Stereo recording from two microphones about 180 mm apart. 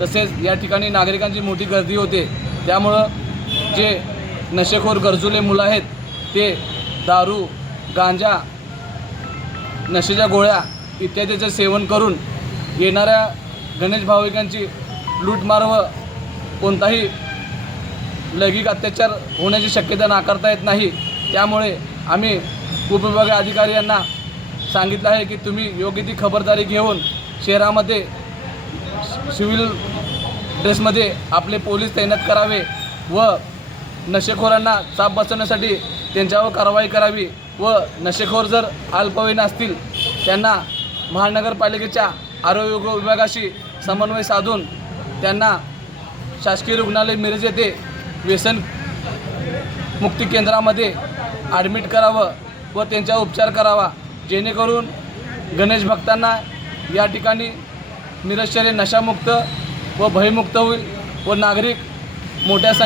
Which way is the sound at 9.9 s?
30° right (ahead or behind).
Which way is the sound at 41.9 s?
25° right (ahead or behind).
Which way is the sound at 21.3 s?
25° right (ahead or behind).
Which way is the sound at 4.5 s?
30° right (ahead or behind).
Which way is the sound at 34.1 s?
25° right (ahead or behind).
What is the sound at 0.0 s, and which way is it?
A man's voice, 30° right (ahead or behind).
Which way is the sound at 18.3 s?
25° right (ahead or behind).